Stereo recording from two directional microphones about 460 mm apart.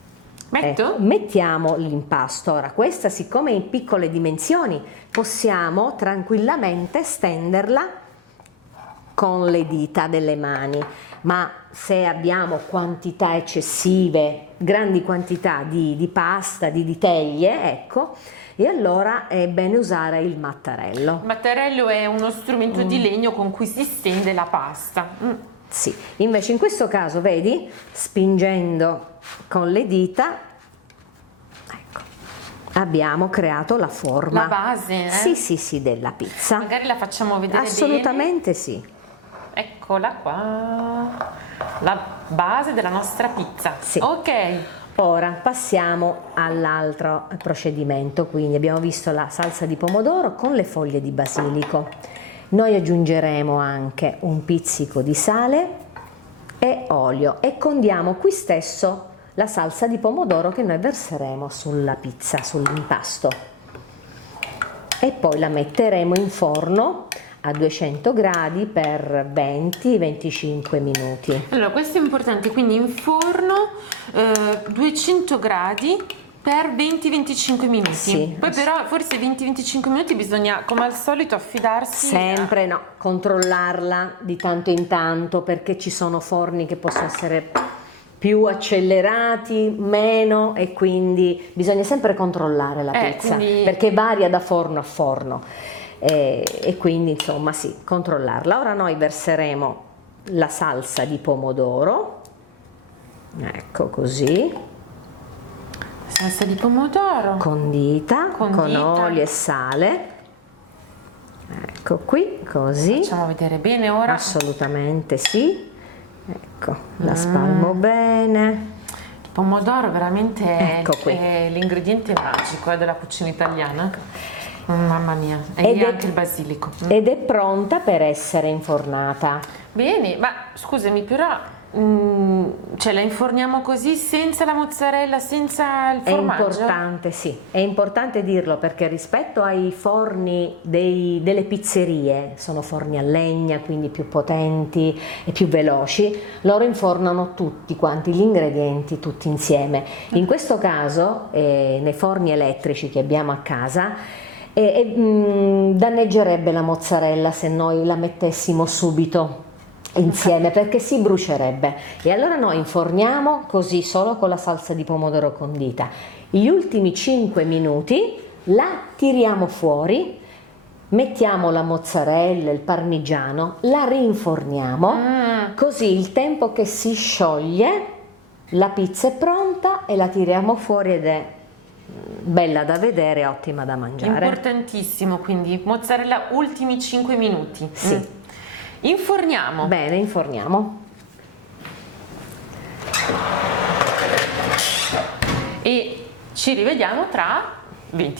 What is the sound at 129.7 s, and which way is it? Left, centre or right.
A woman's voice, right.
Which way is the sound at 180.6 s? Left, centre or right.
Left.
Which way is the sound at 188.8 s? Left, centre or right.
Right.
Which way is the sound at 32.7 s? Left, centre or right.
Left.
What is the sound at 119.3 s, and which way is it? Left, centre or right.
Speech, right.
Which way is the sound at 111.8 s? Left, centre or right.
Left.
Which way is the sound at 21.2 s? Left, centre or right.
Right.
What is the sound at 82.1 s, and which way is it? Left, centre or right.
Speech, left.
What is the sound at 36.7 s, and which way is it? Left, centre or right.
A woman's voice, right.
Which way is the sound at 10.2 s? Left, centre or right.
Left.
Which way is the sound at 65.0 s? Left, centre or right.
Centre.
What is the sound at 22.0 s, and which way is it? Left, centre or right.
A woman's voice, right.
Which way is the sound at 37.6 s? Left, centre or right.
Left.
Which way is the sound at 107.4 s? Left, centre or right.
Left.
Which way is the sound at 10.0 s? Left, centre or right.
Left.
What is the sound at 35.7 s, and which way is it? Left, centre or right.
A woman's voice, left.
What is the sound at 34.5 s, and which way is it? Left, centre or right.
A woman's voice, right.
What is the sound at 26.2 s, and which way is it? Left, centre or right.
A woman's voice, left.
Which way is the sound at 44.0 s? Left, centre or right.
Right.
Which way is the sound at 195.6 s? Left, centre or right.
Right.